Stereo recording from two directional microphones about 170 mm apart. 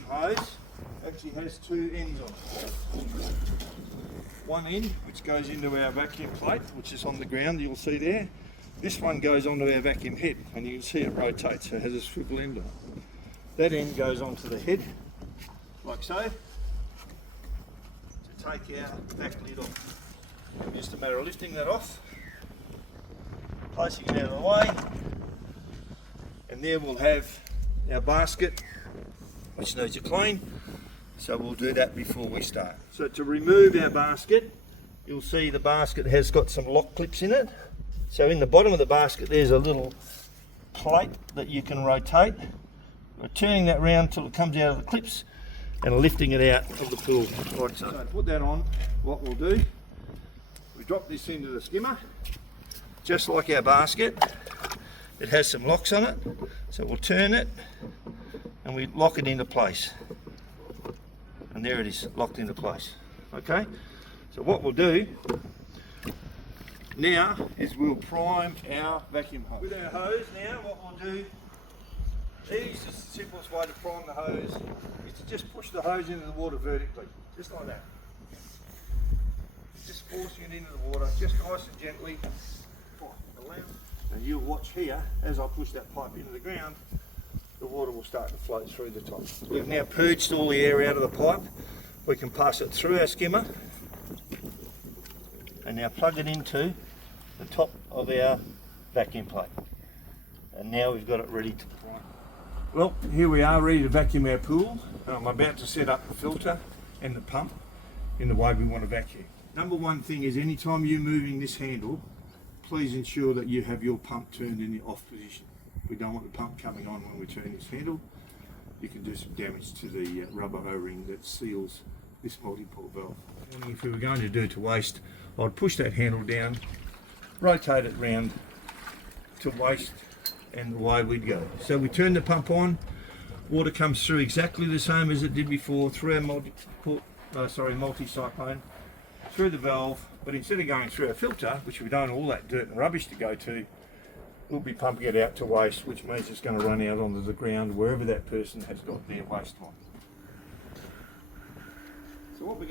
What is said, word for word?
hose actually has two ends on it. One end which goes into our vacuum plate, which is on the ground, you'll see there. This one goes onto our vacuum head, and you can see it rotates, so it has a swivel end on it. That end goes onto the head, like so, to take our vac lid off. Just a matter of lifting that off, placing it out of the way, and there we'll have our basket, which needs a clean, so we'll do that before we start. So to remove our basket, you'll see the basket has got some lock clips in it. So in the bottom of the basket there's a little plate that you can rotate. We're turning that round till it comes out of the clips and lifting it out of the pool like so. So put that on, what we'll do, we drop this into the skimmer, just like our basket. It has some locks on it, so we'll turn it and we lock it into place. And there it is, locked into place. Okay, so what we'll do now is we'll prime our vacuum hose. With our hose now, what we'll do, the easiest, the simplest way to prime the hose is to just push the hose into the water vertically, just like that. Just forcing it into the water, just nice and gently. And you'll watch here, as I push that pipe into the ground, the water will start to float through the top. We've now purged all the air out of the pipe. We can pass it through our skimmer and now plug it into the top of our vacuum plate. And now we've got it ready to prime. Well, here we are ready to vacuum our pool. I'm about to set up the filter and the pump in the way we want to vacuum. Number one thing is, anytime you're moving this handle, please ensure that you have your pump turned in the off position. We don't want the pump coming on when we turn this handle. You can do some damage to the rubber O-ring that seals this multi-port valve. If we were going to do to waste, I'd push that handle down, rotate it round to waste, and away we'd go. So we turn the pump on, water comes through exactly the same as it did before, through our multi-port, uh, sorry, multi-cyclone, through the valve, but instead of going through our filter, which we don't want all that dirt and rubbish to go to, we'll be pumping it out to waste, which means it's going to run out onto the ground wherever that person has got their waste on. So what we're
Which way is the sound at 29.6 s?
90° left.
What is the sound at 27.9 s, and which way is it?
Speech, 70° left (ahead or behind).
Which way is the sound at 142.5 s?
15° left (ahead or behind).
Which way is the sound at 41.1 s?
40° left (ahead or behind).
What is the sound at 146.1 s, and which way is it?
Speech, 50° left (ahead or behind).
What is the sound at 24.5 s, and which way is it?
Vehicle, centre (ahead or behind).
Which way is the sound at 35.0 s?
60° left (ahead or behind).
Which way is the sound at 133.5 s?
90° left.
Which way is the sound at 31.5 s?
65° left (ahead or behind).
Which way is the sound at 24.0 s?
Centre (ahead or behind).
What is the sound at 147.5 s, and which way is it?
Speech, 60° left (ahead or behind).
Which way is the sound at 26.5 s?
40° left (ahead or behind).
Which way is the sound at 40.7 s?
40° left (ahead or behind).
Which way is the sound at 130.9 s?
90° left.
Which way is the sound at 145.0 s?
35° left (ahead or behind).